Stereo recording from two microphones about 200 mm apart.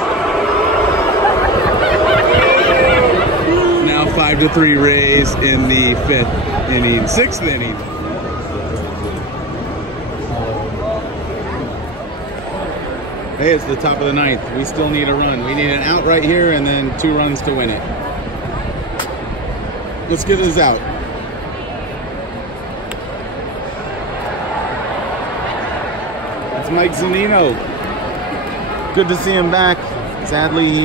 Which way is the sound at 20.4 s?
45° left (ahead or behind).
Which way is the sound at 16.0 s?
40° left (ahead or behind).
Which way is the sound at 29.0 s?
20° right (ahead or behind).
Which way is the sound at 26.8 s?
45° left (ahead or behind).